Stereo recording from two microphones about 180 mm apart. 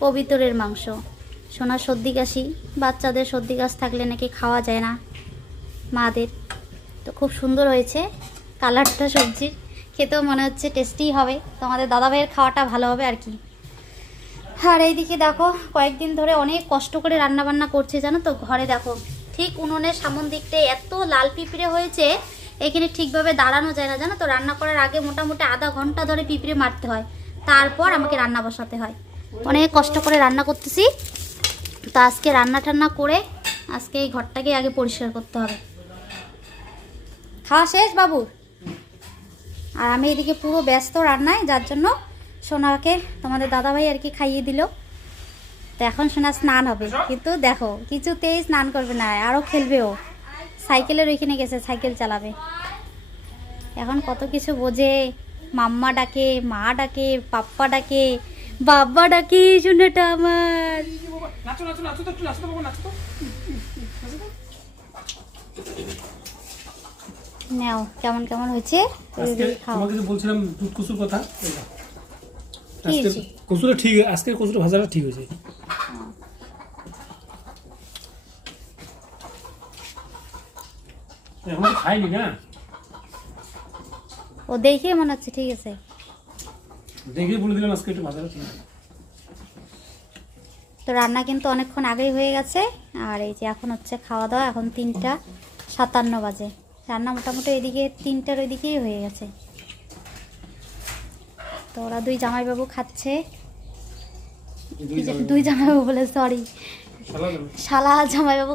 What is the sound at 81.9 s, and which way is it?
Speech, 15° right (ahead or behind).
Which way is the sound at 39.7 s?
15° left (ahead or behind).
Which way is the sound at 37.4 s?
15° left (ahead or behind).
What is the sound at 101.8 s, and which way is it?
A woman's voice, 5° left (ahead or behind).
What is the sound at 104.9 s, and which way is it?
A woman's voice, 5° right (ahead or behind).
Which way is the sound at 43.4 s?
10° left (ahead or behind).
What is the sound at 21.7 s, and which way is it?
A woman's voice, 5° left (ahead or behind).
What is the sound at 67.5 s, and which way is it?
A woman's voice, 10° left (ahead or behind).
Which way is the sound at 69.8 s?
10° right (ahead or behind).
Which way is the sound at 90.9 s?
10° left (ahead or behind).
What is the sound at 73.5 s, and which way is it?
Speech, 40° right (ahead or behind).